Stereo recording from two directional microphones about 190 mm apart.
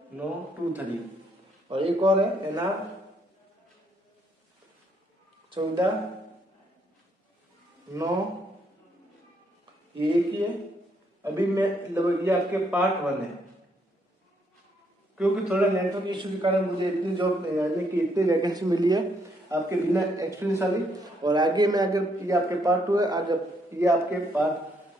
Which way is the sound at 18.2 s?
20° right (ahead or behind).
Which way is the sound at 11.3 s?
10° right (ahead or behind).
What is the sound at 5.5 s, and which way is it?
Speech, 25° right (ahead or behind).